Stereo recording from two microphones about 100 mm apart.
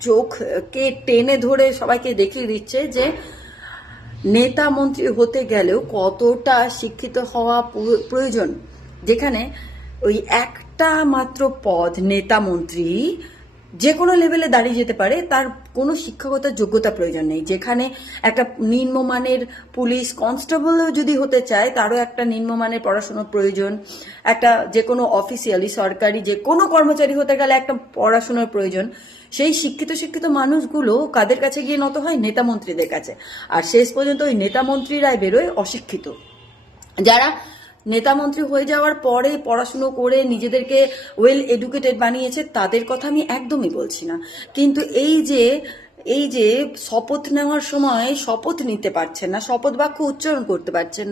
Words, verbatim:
চোখকে টেনে ধরে সবাইকে দেখিয়ে দিচ্ছে যে নেতা মন্ত্রী হতে গেলেও কতটা শিক্ষিত হওয়া প্রয়োজন। যেখানে ওই একটা মাত্র পদ নেতা মন্ত্রী যে কোনো লেভেলে দাঁড়িয়ে যেতে পারে, তার কোনো শিক্ষাগত যোগ্যতা প্রয়োজন নেই। যেখানে একটা নিম্নমানের পুলিশ কনস্টেবলও যদি হতে চায় তারও একটা নিম্নমানের পড়াশোনার প্রয়োজন। একটা যে কোনো অফিসিয়ালি সরকারি যে কোনো কর্মচারী হতে গেলে একটা পড়াশোনার প্রয়োজন। সেই শিক্ষিত শিক্ষিত মানুষগুলো কাদের কাছে গিয়ে নত হয়? নেতা মন্ত্রীদের কাছে। আর শেষ পর্যন্ত ওই নেতা মন্ত্রীরাই বেরোয় অশিক্ষিত, যারা নেতা মন্ত্রী হয়ে যাওয়ার পরে পড়াশুনো করে নিজেদেরকে ওয়েল এডুকেটেড বানিয়েছে তাদের কথা আমি একদমই বলছি না। কিন্তু এই যে এই যে শপথ নেওয়ার সময় শপথ নিতে পারছেন না, শপথ বাক্য উচ্চারণ করতে পারছেন না,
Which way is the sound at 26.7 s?
55° left (ahead or behind).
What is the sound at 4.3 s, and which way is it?
A woman's voice, 35° left (ahead or behind).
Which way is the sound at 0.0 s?
35° left (ahead or behind).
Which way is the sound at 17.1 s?
40° left (ahead or behind).